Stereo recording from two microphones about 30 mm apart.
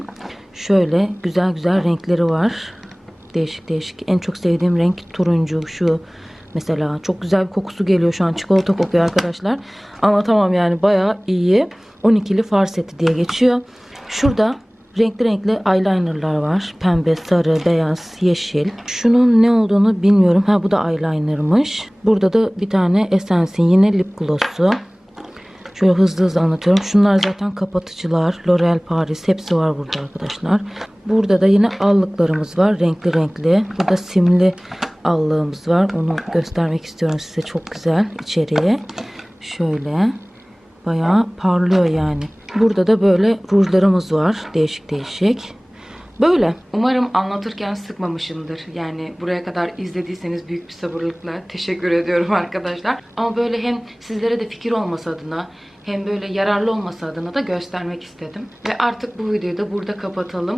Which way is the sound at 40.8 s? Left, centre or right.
Centre.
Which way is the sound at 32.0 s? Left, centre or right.
Centre.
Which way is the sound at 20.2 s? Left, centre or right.
Centre.